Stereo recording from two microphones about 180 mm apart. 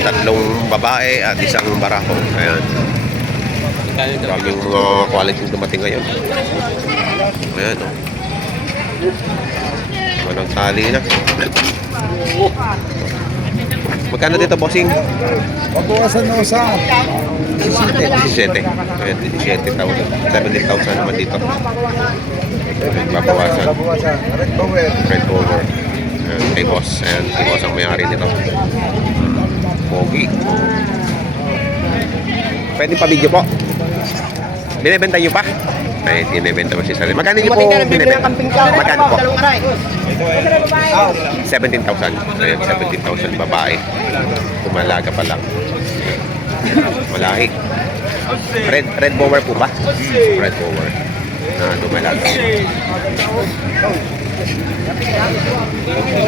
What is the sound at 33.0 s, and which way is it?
Speech, 15° right (ahead or behind).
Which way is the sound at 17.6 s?
10° right (ahead or behind).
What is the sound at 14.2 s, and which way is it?
Speech, centre (ahead or behind).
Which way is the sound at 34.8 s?
10° right (ahead or behind).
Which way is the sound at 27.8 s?
5° right (ahead or behind).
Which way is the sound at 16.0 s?
25° right (ahead or behind).